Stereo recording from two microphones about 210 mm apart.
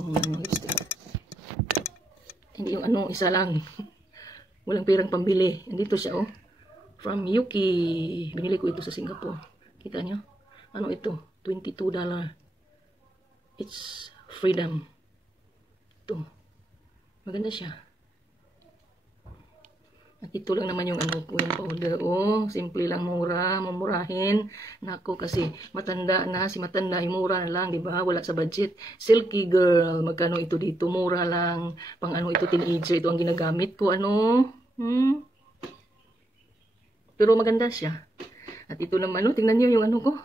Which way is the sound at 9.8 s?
20° left (ahead or behind).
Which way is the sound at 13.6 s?
20° left (ahead or behind).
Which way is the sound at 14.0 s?
20° left (ahead or behind).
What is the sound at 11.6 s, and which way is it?
Speech, 20° left (ahead or behind).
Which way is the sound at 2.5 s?
20° left (ahead or behind).